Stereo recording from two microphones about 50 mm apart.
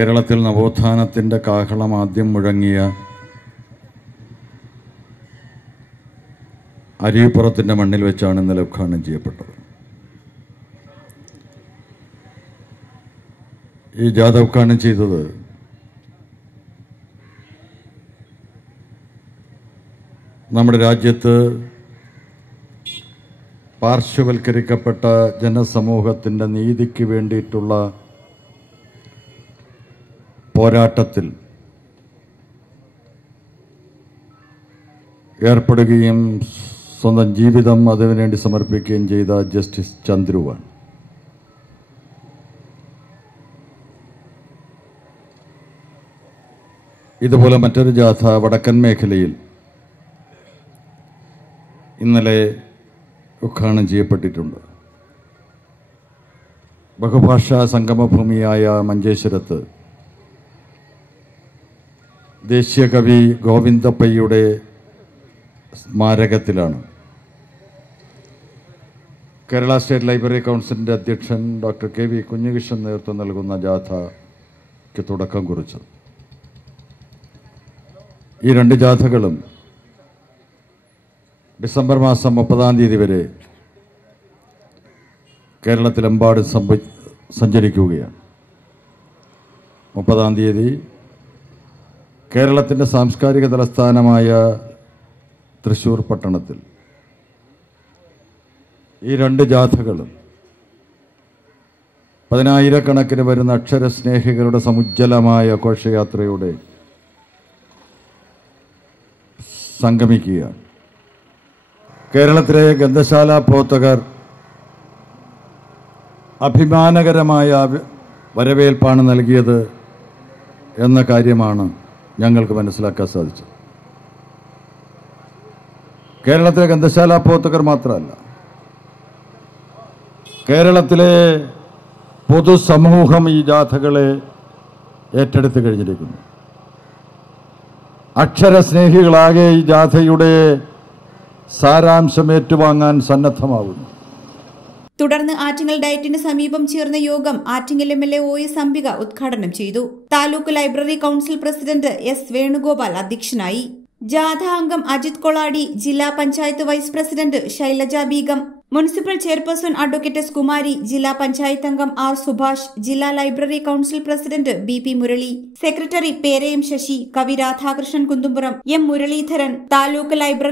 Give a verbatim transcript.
കേരളത്തിൽ നവോത്ഥാനത്തിൻ്റെ കാഹളം ആദ്യം മുഴങ്ങിയ അരുവിപ്പുറത്തിൻ്റെ മണ്ണിൽ വെച്ചാണ് ഇന്നലെ ഉദ്ഘാടനം ചെയ്യപ്പെട്ടത്. ഈ ജാഥ ഉദ്ഘാടനം ചെയ്തത് നമ്മുടെ രാജ്യത്ത് പാർശ്വവൽക്കരിക്കപ്പെട്ട ജനസമൂഹത്തിൻ്റെ നീതിക്ക് വേണ്ടിയിട്ടുള്ള പോരാട്ടത്തിൽ ഏർപ്പെടുകയും സ്വന്തം ജീവിതം അതിനുവേണ്ടി സമർപ്പിക്കുകയും ചെയ്ത ജസ്റ്റിസ് ചന്ദ്രുവാണ്. ഇതുപോലെ മറ്റൊരു ജാഥ വടക്കൻ മേഖലയിൽ ഇന്നലെ ഉദ്ഘാടനം ചെയ്യപ്പെട്ടിട്ടുണ്ട്. ബഹുഭാഷാ സംഗമഭൂമിയായ മഞ്ചേശ്വരത്ത് ദേശീയ കവി ഗോവിന്ദപ്പയ്യയുടെ സ്മാരകത്തിലാണ് കേരള സ്റ്റേറ്റ് ലൈബ്രറി കൗൺസിലിൻ്റെ അധ്യക്ഷൻ ഡോക്ടർ കെ വി കുഞ്ഞികൃഷ്ണൻ നേതൃത്വം നൽകുന്ന ജാഥയ്ക്ക് തുടക്കം കുറിച്ചത്. ഈ രണ്ട് ജാഥകളും ഡിസംബർ മാസം മുപ്പതാം തീയതി വരെ കേരളത്തിലെമ്പാടും സഞ്ചരിക്കുകയാണ്. മുപ്പതാം തീയതി കേരളത്തിൻ്റെ സാംസ്കാരിക തലസ്ഥാനമായ തൃശ്ശൂർ പട്ടണത്തിൽ ഈ രണ്ട് ജാഥകളും പതിനായിരക്കണക്കിന് വരുന്ന അക്ഷരസ്നേഹികളുടെ സമുജ്ജലമായ ഘോഷയാത്രയോടെ സംഗമിക്കുകയാണ്. കേരളത്തിലെ ഗ്രന്ഥശാല പ്രവർത്തകർ അഭിമാനകരമായ വരവേൽപ്പാണ് നൽകിയത് എന്ന കാര്യമാണ് ഞങ്ങൾക്ക് മനസ്സിലാക്കാൻ സാധിച്ചത്. കേരളത്തിലെ ഗ്രന്ഥശാല പ്രവർത്തകർ മാത്രമല്ല, കേരളത്തിലെ പൊതുസമൂഹം ഈ ജാഥകളെ ഏറ്റെടുത്ത് കഴിഞ്ഞിരിക്കുന്നു. അക്ഷരസ്നേഹികളാകെ ഈ ജാഥയുടെ സാരാംശം ഏറ്റുവാങ്ങാൻ സന്നദ്ധമാവുന്നു. തുടർന്ന് ആറ്റിങ്ങൽ ഡയറ്റിന് സമീപം ചേർന്ന യോഗം Attingal M L A O S Ambika ഉദ്ഘാടനം ചെയ്തു. Taluk library council president S Venugopal അധ്യക്ഷനായി. ജാഥ അംഗം അജിത് കൊളാടി, ജില്ലാ panchayat vice president Shailaja Begum, municipal chairperson advocate S Kumari, ജില്ലാ പഞ്ചായത്ത് അംഗം ആർ സുഭാഷ്, ജില്ലാ library council president B P Murali, secretary Perayam Sasi, കവി രാധാകൃഷ്ണൻ കുന്തുംപുറം, എം മുരളീധരൻ, താലൂക്ക് ലൈബ്രറി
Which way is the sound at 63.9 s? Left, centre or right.
Right.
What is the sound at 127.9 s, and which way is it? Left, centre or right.
Speech, right.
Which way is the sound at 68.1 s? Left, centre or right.
Right.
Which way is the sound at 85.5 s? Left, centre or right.
Right.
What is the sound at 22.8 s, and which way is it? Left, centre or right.
Vehicle, right.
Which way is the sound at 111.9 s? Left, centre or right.
Right.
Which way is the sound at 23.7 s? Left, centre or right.
Right.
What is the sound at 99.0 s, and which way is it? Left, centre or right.
A man's voice, right.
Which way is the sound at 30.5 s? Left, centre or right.
Right.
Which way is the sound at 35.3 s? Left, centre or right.
Right.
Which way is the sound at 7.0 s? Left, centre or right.
Right.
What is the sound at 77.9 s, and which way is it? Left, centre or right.
A man's voice, right.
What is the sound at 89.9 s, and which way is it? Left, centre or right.
A man's voice, right.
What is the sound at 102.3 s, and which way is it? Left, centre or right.
A man's voice, right.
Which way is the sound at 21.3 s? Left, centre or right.
Right.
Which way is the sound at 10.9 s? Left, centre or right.
Right.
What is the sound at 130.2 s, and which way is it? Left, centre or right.
A man's voice, right.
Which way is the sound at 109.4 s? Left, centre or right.
Right.